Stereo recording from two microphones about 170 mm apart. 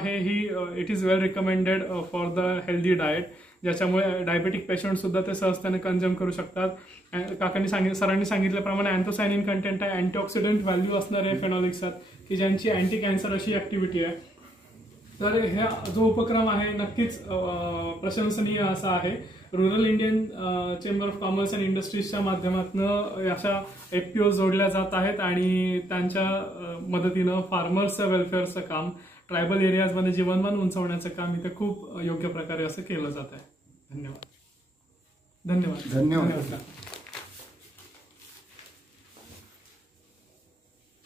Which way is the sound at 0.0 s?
5° left (ahead or behind).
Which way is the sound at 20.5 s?
25° left (ahead or behind).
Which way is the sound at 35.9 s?
10° right (ahead or behind).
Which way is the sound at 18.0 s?
25° left (ahead or behind).